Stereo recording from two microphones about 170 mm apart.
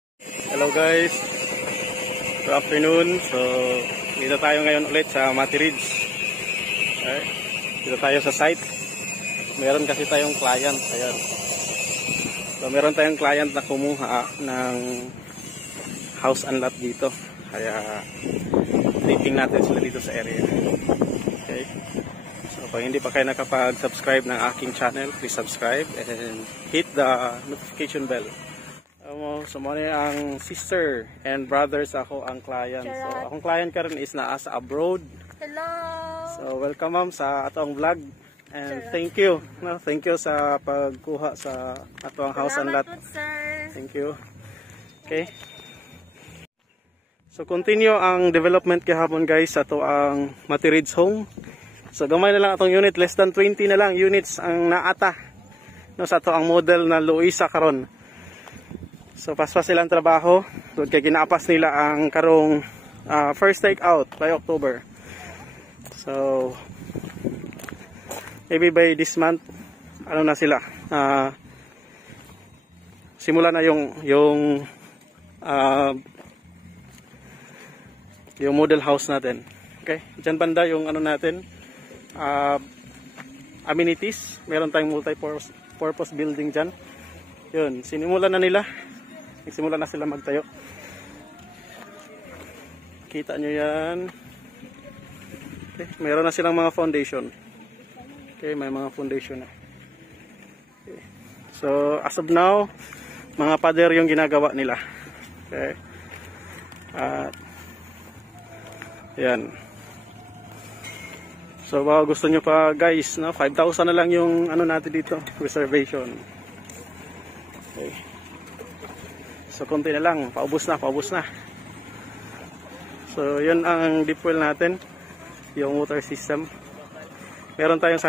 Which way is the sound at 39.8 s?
20° left (ahead or behind).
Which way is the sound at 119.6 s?
10° right (ahead or behind).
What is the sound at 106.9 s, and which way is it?
Speech, centre (ahead or behind).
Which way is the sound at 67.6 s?
5° left (ahead or behind).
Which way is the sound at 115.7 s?
15° right (ahead or behind).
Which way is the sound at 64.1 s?
20° right (ahead or behind).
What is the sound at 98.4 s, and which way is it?
Speech, 15° left (ahead or behind).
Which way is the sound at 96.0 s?
15° left (ahead or behind).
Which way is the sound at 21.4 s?
50° left (ahead or behind).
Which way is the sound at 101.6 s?
5° right (ahead or behind).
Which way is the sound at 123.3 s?
Centre (ahead or behind).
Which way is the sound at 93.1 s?
Centre (ahead or behind).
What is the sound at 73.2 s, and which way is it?
A man's voice, 15° right (ahead or behind).